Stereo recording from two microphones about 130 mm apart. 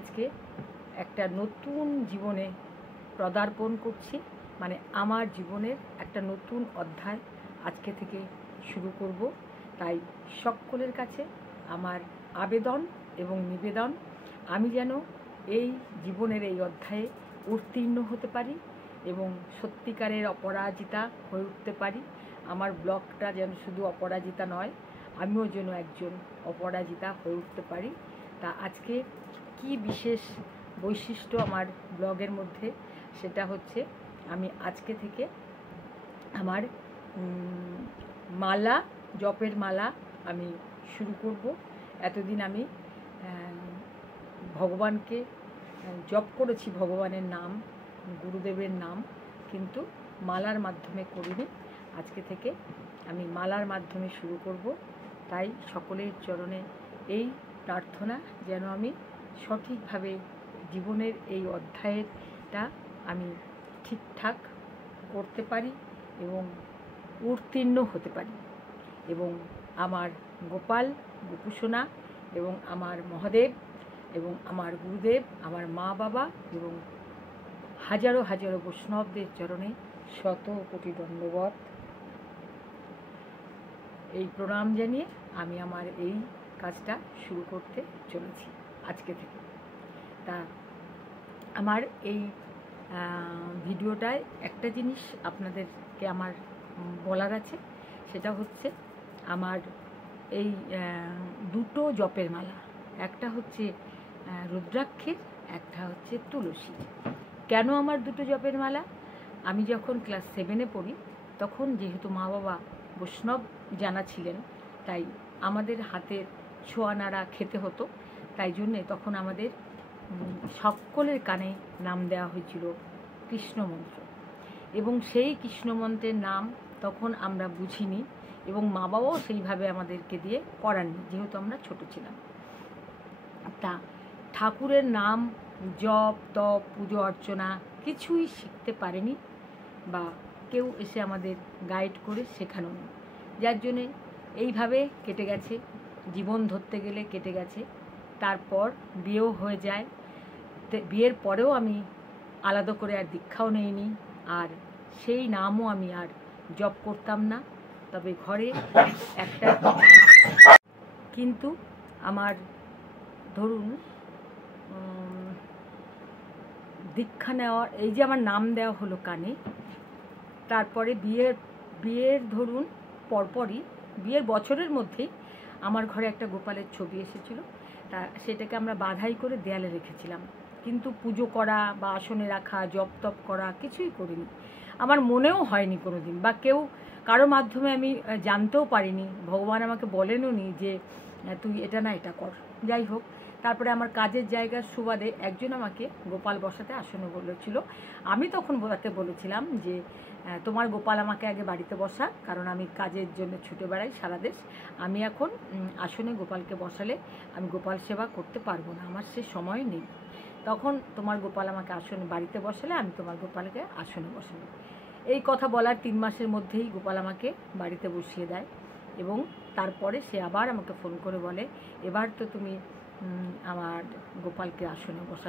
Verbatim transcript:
আজকে একটা নতুন জীবনে পদার্পণ করছি, মানে আমার জীবনের একটা নতুন অধ্যায় আজকে থেকে শুরু করব। তাই সকলের কাছে আমার আবেদন এবং নিবেদন, আমি যেন এই জীবনের এই অধ্যায়ে উত্তীর্ণ হতে পারি এবং সত্যিকারের অপরাজিতা হয়ে উঠতে পারি। আমার ব্লগটা যেন শুধু অপরাজিতা নয়, আমিও যেন একজন অপরাজিতা হয়ে উঠতে পারি। তা আজকে কি বিশেষ বৈশিষ্ট্য আমার ব্লগের মধ্যে, সেটা হচ্ছে আমি আজকে থেকে আমার মালা, জপের মালা আমি শুরু করব। এতদিন আমি ভগবানকে জপ করেছি, ভগবানের নাম, গুরুদেবের নাম, কিন্তু মালার মাধ্যমে করিনি। আজকে থেকে আমি মালার মাধ্যমে শুরু করব। তাই সকলের চরণে এই প্রার্থনা যেন আমি সঠিকভাবে জীবনের এই অধ্যায়টা আমি ঠিকঠাক করতে পারি এবং উত্তীর্ণ হতে পারি, এবং আমার গোপাল, গোপুসোনা এবং আমার মহাদেব এবং আমার গুরুদেব, আমার মা বাবা এবং হাজারো হাজারো বৈষ্ণবদের চরণে শত কোটি দণ্ডবত এই প্রণাম জানিয়ে আমি আমার এই কাজটা শুরু করতে চলেছি আজকে থেকে। তা আমার এই ভিডিওটায় একটা জিনিস আপনাদেরকে আমার বলার আছে, সেটা হচ্ছে আমার এই দুটো জপের মালা, একটা হচ্ছে রুদ্রাক্ষের, একটা হচ্ছে তুলসী। কেন আমার দুটো জপের মালা? আমি যখন ক্লাস সেভেনে পড়ি তখন যেহেতু মা বাবা বৈষ্ণব জানা ছিলেন, তাই আমাদের হাতের ছোঁয়া নাড়া খেতে হতো, তাই জন্যে তখন আমাদের সকলের কানে নাম দেওয়া হয়েছিল কৃষ্ণমন্ত্র, এবং সেই কৃষ্ণমন্ত্রের নাম তখন আমরা বুঝিনি এবং মা বাবাও সেইভাবে আমাদেরকে দিয়ে করাননি, যেহেতু আমরা ছোট ছিলাম। তা ঠাকুরের নাম, জপ, তপ, পুজো অর্চনা কিছুই শিখতে পারেনি বা কেউ এসে আমাদের গাইড করে শেখানো, যার জন্যে এইভাবে কেটে গেছে, জীবন ধরতে গেলে কেটে গেছে। তারপর বিয়েও হয়ে যায়, বিয়ের পরেও আমি আলাদা করে আর দীক্ষাও নেইনি, আর সেই নামও আমি আর জপ করতাম না। তবে ঘরে একটা, কিন্তু আমার ধরুন দীক্ষা নেওয়ার, এই যে আমার নাম দেওয়া হলো কানে, তারপরে বিয়ের বিয়ের ধরুন পরপরই, বিয়ের বছরের মধ্যেই আমার ঘরে একটা গোপালের ছবি এসেছিল। তা সেটাকে আমরা বাধাই করে দেয়ালে রেখেছিলাম, কিন্তু পুজো করা বা আসনে রাখা, জপ তপ করা কিছুই করিনি। আমার মনেও হয়নি কোনো দিন, বা কেউ কারো মাধ্যমে আমি জানতেও পারিনি, ভগবান আমাকে বলেনও নি যে তুই এটা না এটা কর। যাই হোক, তারপরে আমার কাজের জায়গার সুবাদে একজন আমাকে গোপাল বসাতে আসনে বলেছিল। আমি তখন বলাতে বলেছিলাম যে তোমার গোপাল আমাকে আগে বাড়িতে বসা, কারণ আমি কাজের জন্য ছুটে বেড়াই সারা দেশ, আমি এখন আসনে গোপালকে বসালে আমি গোপাল সেবা করতে পারবো না, আমার সে সময় নেই। তখন তোমার গোপাল আমাকে আসনে বাড়িতে বসালে আমি তোমার গোপালকে আসনে বসাবো। এই কথা বলার তিন মাসের মধ্যেই গোপাল আমাকে বাড়িতে বসিয়ে দেয়, এবং তারপরে সে আবার আমাকে ফোন করে বলে এবার তো তুমি আমার গোপালকে আসনে বসা।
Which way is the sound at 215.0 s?
10° left (ahead or behind).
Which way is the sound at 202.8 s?
15° left (ahead or behind).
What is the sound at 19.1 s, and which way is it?
A woman's voice, 10° left (ahead or behind).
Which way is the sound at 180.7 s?
15° left (ahead or behind).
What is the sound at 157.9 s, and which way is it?
A woman's voice, 10° left (ahead or behind).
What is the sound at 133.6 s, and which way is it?
Speech, 10° left (ahead or behind).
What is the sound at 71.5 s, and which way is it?
A woman's voice, 10° left (ahead or behind).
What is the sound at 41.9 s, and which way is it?
Speech, 10° left (ahead or behind).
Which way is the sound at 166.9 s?
15° left (ahead or behind).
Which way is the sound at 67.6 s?
10° left (ahead or behind).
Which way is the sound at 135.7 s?
10° left (ahead or behind).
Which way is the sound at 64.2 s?
10° left (ahead or behind).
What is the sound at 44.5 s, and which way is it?
Speech, 10° left (ahead or behind).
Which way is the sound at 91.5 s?
10° left (ahead or behind).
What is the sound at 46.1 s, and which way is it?
Speech, 10° left (ahead or behind).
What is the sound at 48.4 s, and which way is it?
Speech, 10° left (ahead or behind).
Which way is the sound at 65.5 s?
10° left (ahead or behind).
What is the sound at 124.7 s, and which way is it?
Speech, 10° left (ahead or behind).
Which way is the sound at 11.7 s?
10° left (ahead or behind).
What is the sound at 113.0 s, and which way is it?
Speech, 10° left (ahead or behind).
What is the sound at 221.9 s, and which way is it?
A woman's voice, 15° left (ahead or behind).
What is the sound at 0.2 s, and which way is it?
A woman's voice, 10° left (ahead or behind).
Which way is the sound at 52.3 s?
10° left (ahead or behind).